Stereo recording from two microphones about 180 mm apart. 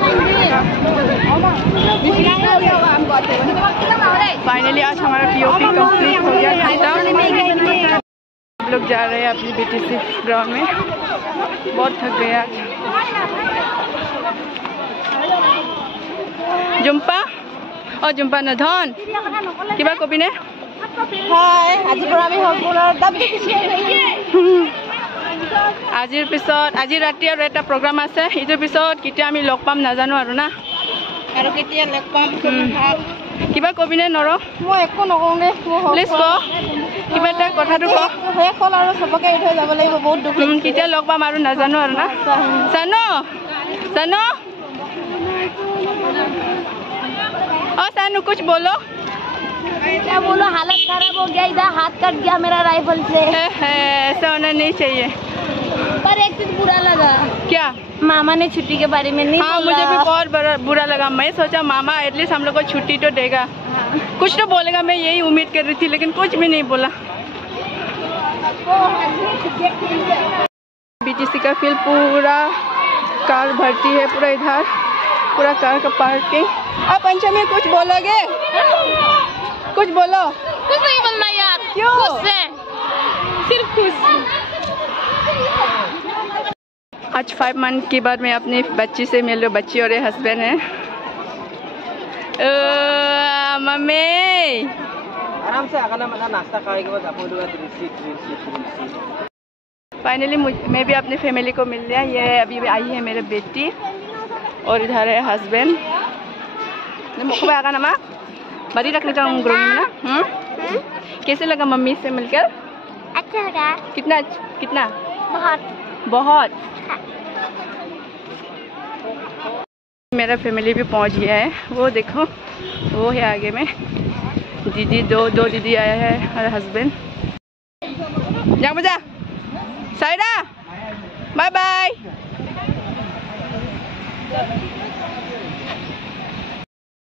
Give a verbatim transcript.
Finally आज हमारा POP complete हो गया खत्म। हम लोग जा रहे हैं अपनी बीटीसी ग्राउंड में। बहुत थक गए आज। जुम्पा और जुम्पा नधन क्या कबि ने আজিৰ পিছত আজি ৰাতি আৰু এটা প্ৰগ্ৰাম আছে। ইটোৰ পিছত কেতিয়া আমি লগ পাম নাজানো আৰু না আৰু কেতিয়া লগ পাম কিবা কবি নে নৰ মই একো নকওঁ দে প্লিজ ক কিবা এটা কথাটো ক শেষ হ'ল আৰু সবকে উঠাই যাব লাগিব বহুত দুখ কেতিয়া লগ পাম আৰু নাজানো আৰু না জানো জানো ओ सानू कुछ बोलो क्या बोलो हालत खराब हो गया इधर हाथ कट गया मेरा राइफल से ऐसा होना नहीं चाहिए पर एक चीज बुरा लगा क्या मामा ने छुट्टी के बारे में नहीं हाँ मुझे भी बहुत बुरा लगा। मैं सोचा मामा एटलीस्ट हम लोग को छुट्टी तो देगा हाँ। कुछ तो बोलेगा मैं यही उम्मीद कर रही थी लेकिन कुछ भी नहीं बोला। बीटीसी का फील्ड पूरा कार भरती है पूरा इधर पूरा कार का पार्किंग। अब पंचमी कुछ बोलोगे कुछ बोलो कुछ नहीं बोलना यार क्यों खुश है सिर्फ खुश। आज फाइव मंथ के बाद मैं अपनी बच्ची से मिल रही हूँ। बच्ची और हस्बैंड है मम्मी आराम से आगे मतलब नाश्ता खाने के बाद आप लोग फाइनली मैं भी अपनी फैमिली को मिल लिया। ये अभी भी आई है मेरे बेटी और इधर है हस्बैंड। मुखबा आगा नमा बड़ी रखने चाहूँ ग्रोइंग में ना हम्म कैसे लगा मम्मी से मिलकर? अच्छा लगा। कितना कितना? बहुत बहुत। मेरा फैमिली भी पहुंच गया है। वो देखो वो है आगे में दीदी दो दो दीदी आया है और हस्बैंड। जा मजा साइरा बाय बाय।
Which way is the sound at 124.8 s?
5° right (ahead or behind).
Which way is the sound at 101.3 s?
5° right (ahead or behind).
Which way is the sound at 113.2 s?
5° right (ahead or behind).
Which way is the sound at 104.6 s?
30° right (ahead or behind).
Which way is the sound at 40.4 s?
Centre (ahead or behind).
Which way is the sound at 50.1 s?
5° right (ahead or behind).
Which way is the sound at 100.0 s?
5° left (ahead or behind).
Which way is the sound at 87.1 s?
5° right (ahead or behind).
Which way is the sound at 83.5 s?
35° left (ahead or behind).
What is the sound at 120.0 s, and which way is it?
Speech, centre (ahead or behind).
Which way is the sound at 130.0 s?
Centre (ahead or behind).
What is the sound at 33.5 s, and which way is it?
Speech, centre (ahead or behind).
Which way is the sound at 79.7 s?
5° right (ahead or behind).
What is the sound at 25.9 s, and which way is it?
Speech, 5° right (ahead or behind).